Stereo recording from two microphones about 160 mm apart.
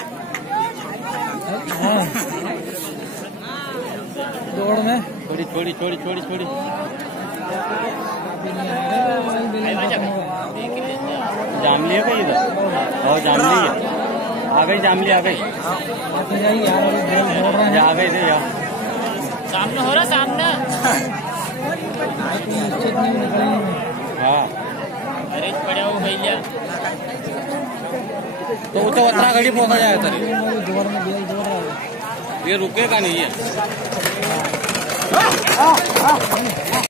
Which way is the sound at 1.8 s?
70° left (ahead or behind).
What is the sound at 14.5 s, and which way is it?
Speech, 55° right (ahead or behind).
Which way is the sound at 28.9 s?
45° right (ahead or behind).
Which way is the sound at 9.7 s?
50° left (ahead or behind).